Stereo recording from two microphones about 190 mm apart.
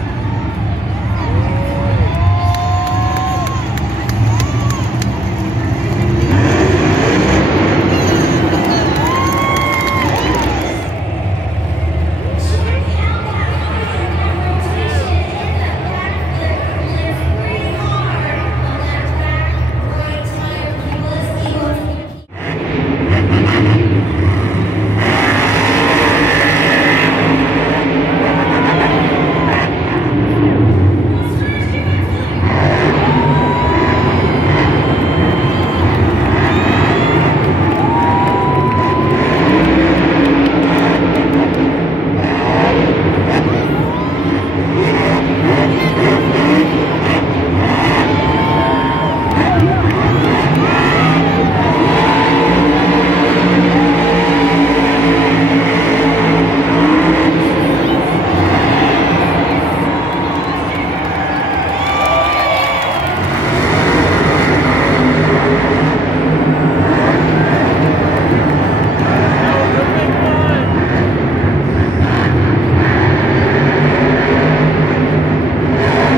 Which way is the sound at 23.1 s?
15° left (ahead or behind).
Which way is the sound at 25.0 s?
10° left (ahead or behind).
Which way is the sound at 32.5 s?
15° left (ahead or behind).